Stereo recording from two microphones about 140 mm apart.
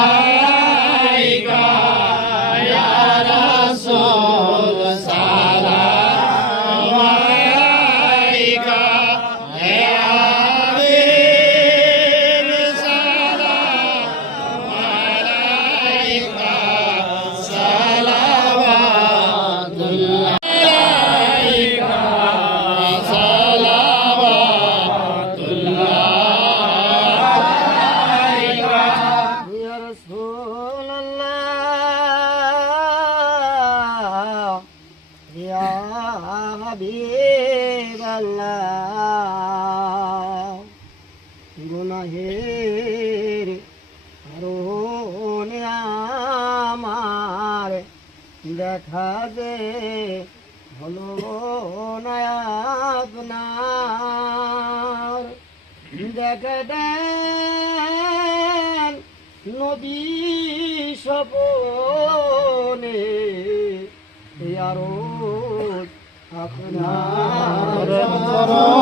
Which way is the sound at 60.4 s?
55° left (ahead or behind).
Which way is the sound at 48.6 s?
15° left (ahead or behind).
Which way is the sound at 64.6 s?
25° left (ahead or behind).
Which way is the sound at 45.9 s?
20° right (ahead or behind).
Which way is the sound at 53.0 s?
40° left (ahead or behind).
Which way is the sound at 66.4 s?
40° left (ahead or behind).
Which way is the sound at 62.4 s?
30° left (ahead or behind).